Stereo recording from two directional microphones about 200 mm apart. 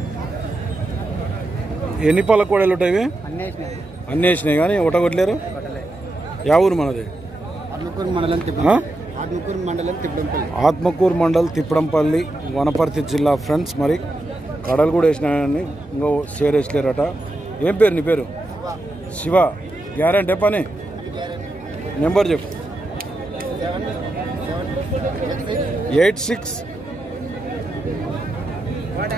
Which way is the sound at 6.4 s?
Centre (ahead or behind).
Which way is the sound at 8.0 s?
25° right (ahead or behind).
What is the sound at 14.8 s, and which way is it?
A man's voice, 5° left (ahead or behind).